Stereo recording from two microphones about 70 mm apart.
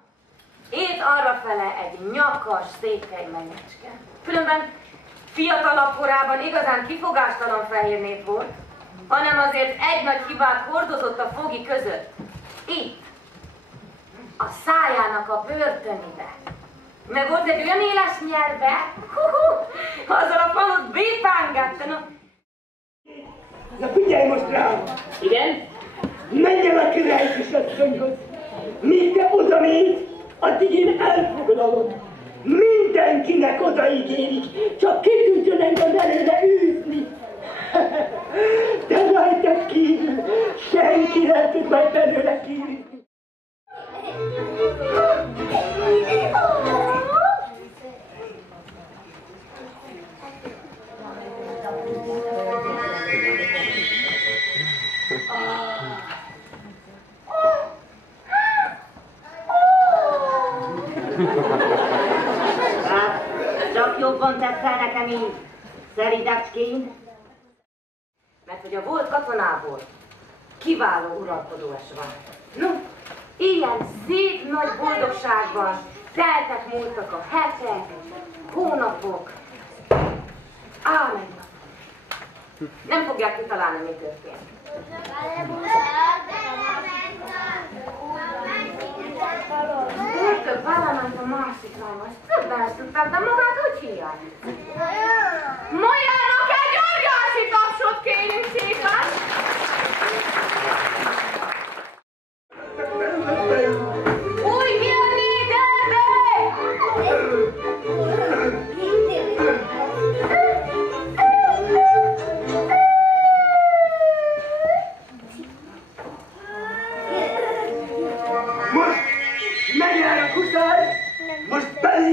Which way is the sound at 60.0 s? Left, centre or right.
Left.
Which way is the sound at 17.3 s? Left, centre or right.
Right.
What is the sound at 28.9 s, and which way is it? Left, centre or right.
A man's voice, right.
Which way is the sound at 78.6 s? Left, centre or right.
Right.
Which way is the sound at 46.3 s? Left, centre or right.
Right.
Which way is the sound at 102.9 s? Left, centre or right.
Right.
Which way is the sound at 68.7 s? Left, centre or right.
Right.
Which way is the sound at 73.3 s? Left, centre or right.
Right.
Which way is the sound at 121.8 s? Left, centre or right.
Right.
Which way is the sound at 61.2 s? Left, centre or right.
Right.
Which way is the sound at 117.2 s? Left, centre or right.
Right.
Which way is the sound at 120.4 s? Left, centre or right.
Right.